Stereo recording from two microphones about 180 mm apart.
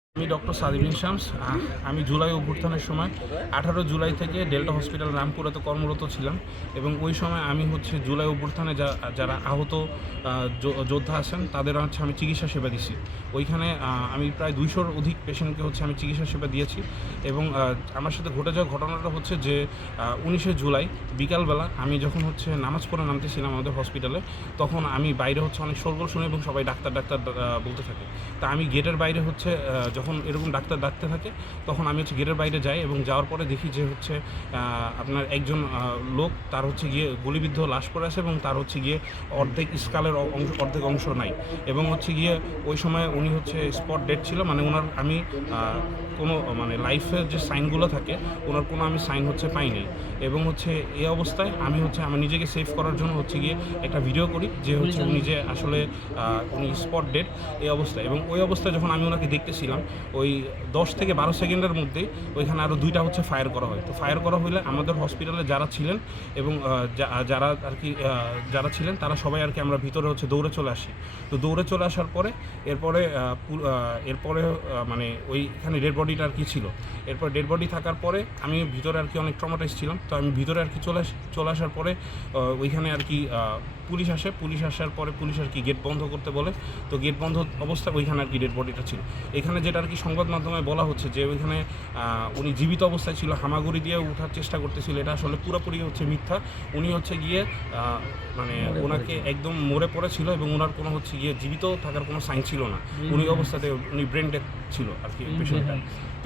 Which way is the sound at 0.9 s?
10° right (ahead or behind).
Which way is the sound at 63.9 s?
10° right (ahead or behind).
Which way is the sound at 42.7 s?
10° right (ahead or behind).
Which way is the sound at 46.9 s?
10° right (ahead or behind).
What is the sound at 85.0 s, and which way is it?
A man's voice, 5° right (ahead or behind).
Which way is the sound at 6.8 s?
10° right (ahead or behind).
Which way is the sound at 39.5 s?
10° right (ahead or behind).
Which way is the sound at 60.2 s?
10° right (ahead or behind).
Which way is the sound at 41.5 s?
10° right (ahead or behind).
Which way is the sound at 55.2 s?
5° right (ahead or behind).